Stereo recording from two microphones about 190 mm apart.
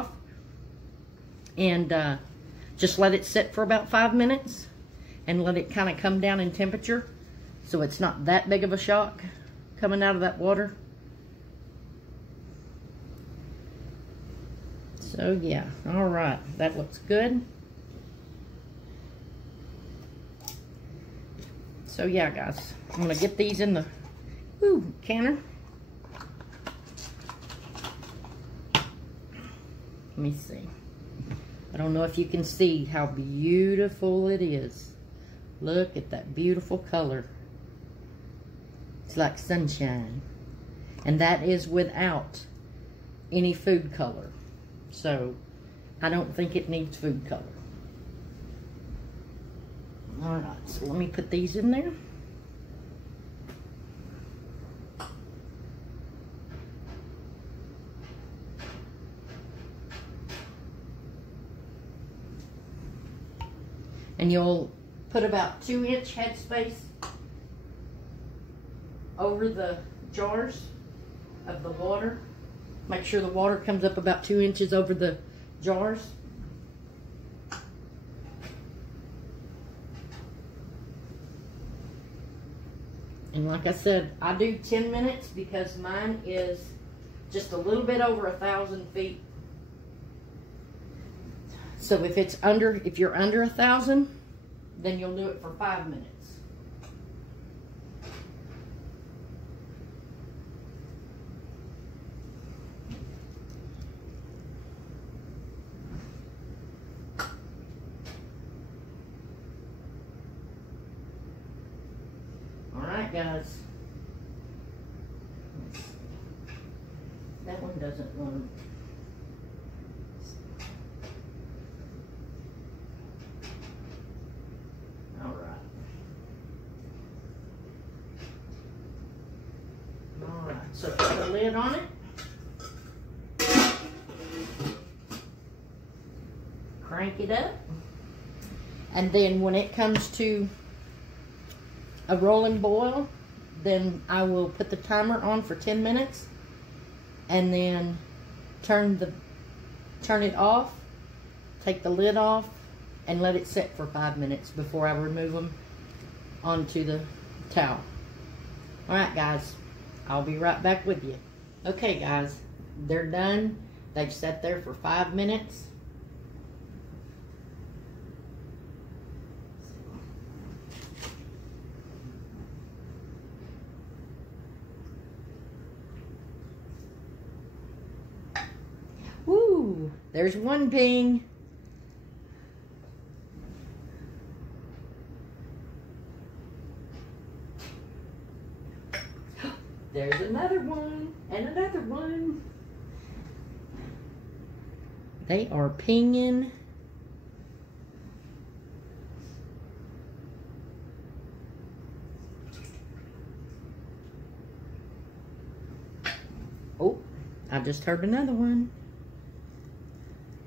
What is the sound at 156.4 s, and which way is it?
Speech, 20° right (ahead or behind).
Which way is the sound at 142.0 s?
20° right (ahead or behind).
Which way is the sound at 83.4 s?
25° right (ahead or behind).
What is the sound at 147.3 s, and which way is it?
Speech, 20° right (ahead or behind).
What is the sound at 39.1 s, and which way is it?
Speech, 15° right (ahead or behind).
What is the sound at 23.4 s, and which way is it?
A woman's voice, centre (ahead or behind).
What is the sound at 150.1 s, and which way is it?
Speech, 15° right (ahead or behind).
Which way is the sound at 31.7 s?
10° right (ahead or behind).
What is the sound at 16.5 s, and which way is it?
A woman's voice, 5° left (ahead or behind).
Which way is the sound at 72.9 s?
10° right (ahead or behind).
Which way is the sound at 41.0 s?
15° right (ahead or behind).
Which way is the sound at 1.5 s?
Centre (ahead or behind).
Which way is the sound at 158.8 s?
20° right (ahead or behind).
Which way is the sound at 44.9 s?
5° right (ahead or behind).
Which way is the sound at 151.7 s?
20° right (ahead or behind).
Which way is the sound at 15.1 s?
20° right (ahead or behind).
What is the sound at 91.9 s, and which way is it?
A woman's voice, 15° right (ahead or behind).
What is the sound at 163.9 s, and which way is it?
Speech, 20° right (ahead or behind).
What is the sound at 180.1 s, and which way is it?
Speech, 15° right (ahead or behind).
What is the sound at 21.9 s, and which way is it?
A woman's voice, 5° left (ahead or behind).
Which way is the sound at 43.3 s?
15° right (ahead or behind).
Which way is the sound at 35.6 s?
20° right (ahead or behind).